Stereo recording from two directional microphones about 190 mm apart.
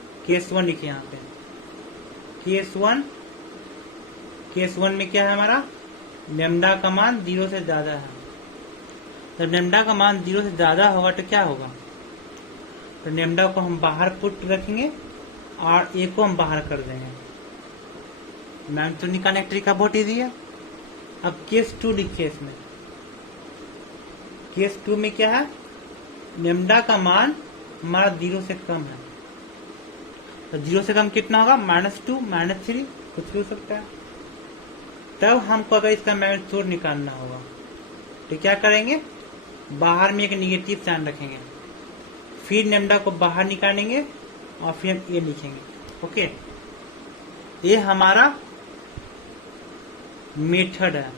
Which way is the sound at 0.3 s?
60° left (ahead or behind).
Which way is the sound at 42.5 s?
60° left (ahead or behind).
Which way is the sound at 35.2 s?
65° left (ahead or behind).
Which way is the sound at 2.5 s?
60° left (ahead or behind).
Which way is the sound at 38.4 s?
65° left (ahead or behind).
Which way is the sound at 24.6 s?
60° left (ahead or behind).